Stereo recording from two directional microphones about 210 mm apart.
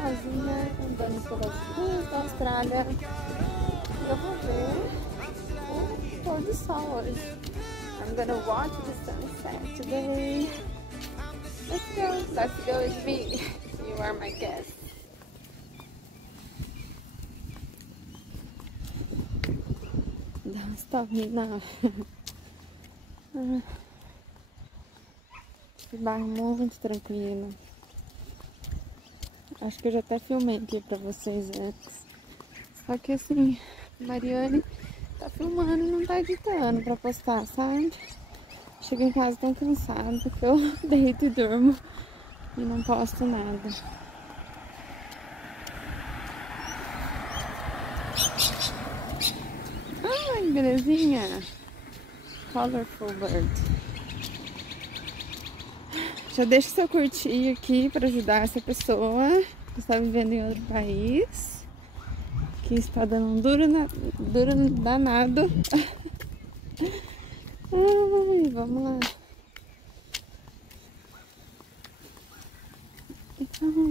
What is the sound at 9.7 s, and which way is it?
Speech, centre (ahead or behind).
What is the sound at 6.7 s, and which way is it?
Speech, 15° right (ahead or behind).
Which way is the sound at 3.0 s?
Centre (ahead or behind).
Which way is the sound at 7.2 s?
Centre (ahead or behind).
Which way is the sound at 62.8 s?
25° right (ahead or behind).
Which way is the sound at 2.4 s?
20° right (ahead or behind).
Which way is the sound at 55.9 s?
30° right (ahead or behind).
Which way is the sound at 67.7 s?
25° right (ahead or behind).